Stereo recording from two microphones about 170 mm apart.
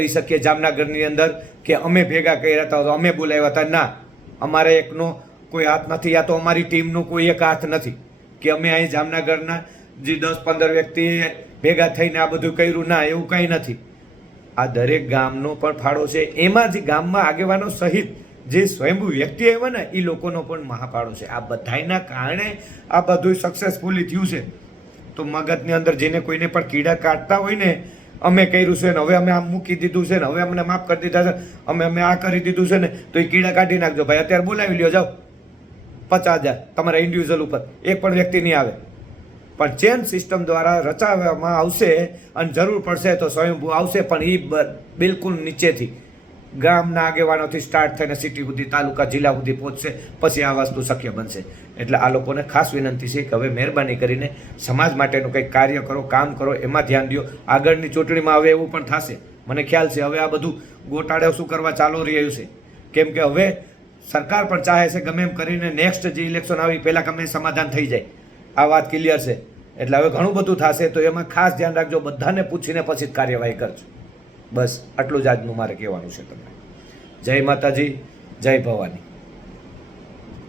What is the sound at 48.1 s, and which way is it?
A man's voice, 50° right (ahead or behind).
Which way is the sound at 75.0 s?
10° left (ahead or behind).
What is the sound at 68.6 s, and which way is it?
A man's voice, 5° left (ahead or behind).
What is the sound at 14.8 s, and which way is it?
A man's voice, 10° left (ahead or behind).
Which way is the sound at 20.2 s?
10° left (ahead or behind).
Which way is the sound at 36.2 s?
10° left (ahead or behind).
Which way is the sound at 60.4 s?
10° left (ahead or behind).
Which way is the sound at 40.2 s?
10° left (ahead or behind).